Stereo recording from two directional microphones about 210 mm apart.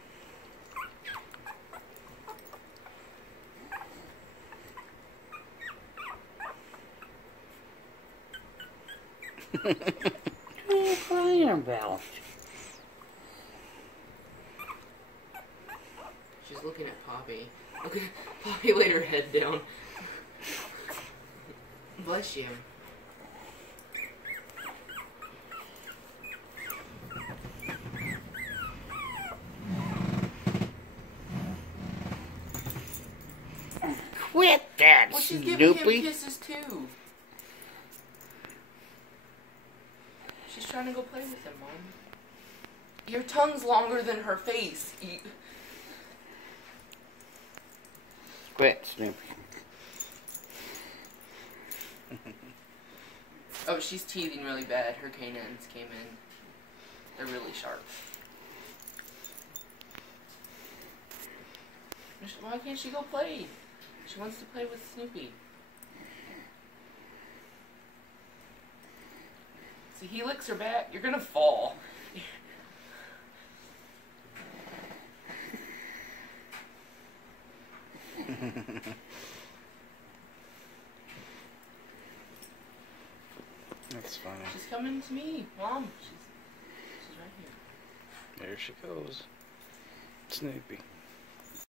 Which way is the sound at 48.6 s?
35° right (ahead or behind).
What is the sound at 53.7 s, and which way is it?
Speech, centre (ahead or behind).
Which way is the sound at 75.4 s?
40° right (ahead or behind).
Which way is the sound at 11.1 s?
30° right (ahead or behind).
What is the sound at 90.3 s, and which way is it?
Speech, centre (ahead or behind).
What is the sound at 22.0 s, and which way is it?
Speech, 30° left (ahead or behind).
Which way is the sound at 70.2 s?
5° right (ahead or behind).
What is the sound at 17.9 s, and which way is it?
Speech, 30° left (ahead or behind).